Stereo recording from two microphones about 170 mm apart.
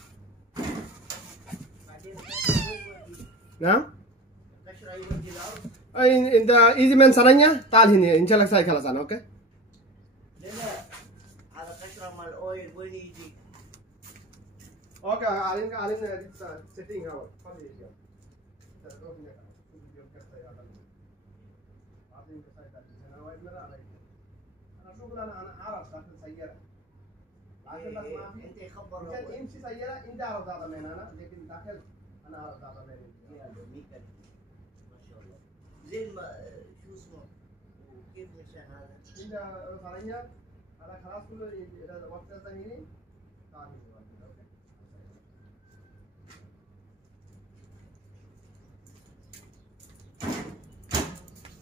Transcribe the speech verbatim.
نعم انت ايزي من سنة تعال هنا ان شاء الله ساي خلاص انا اوكي لا لا هذا قشره مال الاويل وين يجي اوكي علينا علينا سيتنج هاو خلي يجي انا شغل انا انا اعرف داخل سياره عشان بس ما في انت خبر عشان يمشي سياره انت اعرف هذا من انا لكن داخل انا اعرف هذا من يا جميل ما شاء الله زين ما شو اسمه وكيف مشان هذا انت ثانيه هذا خلاص كله اذا وقت ثاني ثاني اوكي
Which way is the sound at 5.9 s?
35° left (ahead or behind).